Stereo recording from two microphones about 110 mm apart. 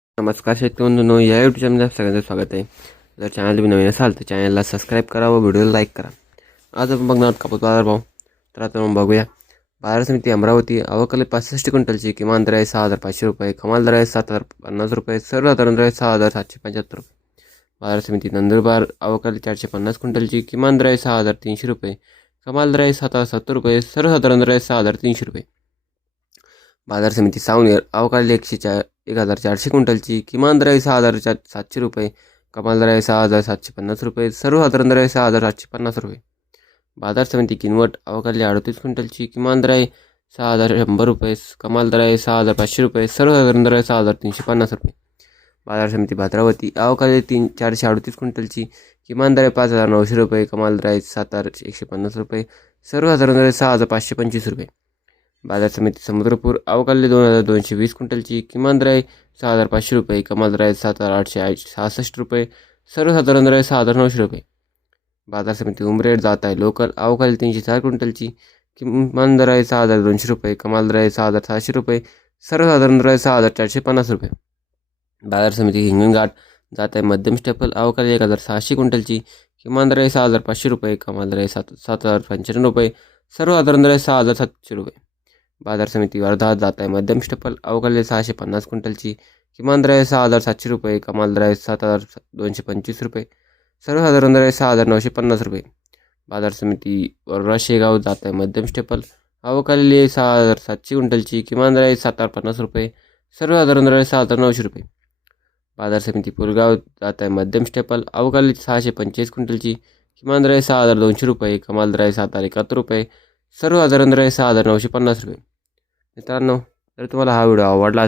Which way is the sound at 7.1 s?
45° left (ahead or behind).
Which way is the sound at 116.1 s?
35° left (ahead or behind).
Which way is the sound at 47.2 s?
30° left (ahead or behind).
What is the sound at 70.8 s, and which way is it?
Speech, 30° left (ahead or behind).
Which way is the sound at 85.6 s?
35° left (ahead or behind).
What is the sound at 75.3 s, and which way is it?
Speech, 50° left (ahead or behind).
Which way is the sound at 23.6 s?
45° left (ahead or behind).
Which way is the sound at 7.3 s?
65° left (ahead or behind).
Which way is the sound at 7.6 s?
20° left (ahead or behind).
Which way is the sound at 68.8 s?
20° left (ahead or behind).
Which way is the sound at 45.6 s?
20° left (ahead or behind).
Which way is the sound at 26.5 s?
35° left (ahead or behind).